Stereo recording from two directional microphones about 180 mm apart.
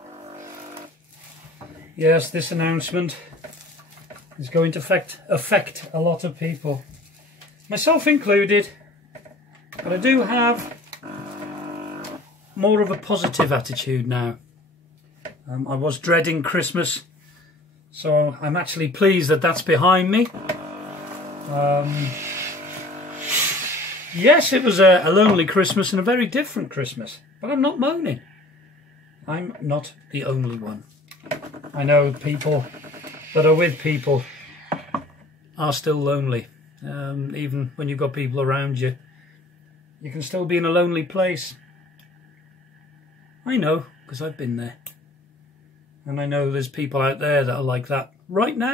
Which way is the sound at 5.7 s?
60° right (ahead or behind).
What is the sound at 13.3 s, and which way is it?
Speech, centre (ahead or behind).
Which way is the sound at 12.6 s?
75° right (ahead or behind).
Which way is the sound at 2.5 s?
80° right.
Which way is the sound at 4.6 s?
15° right (ahead or behind).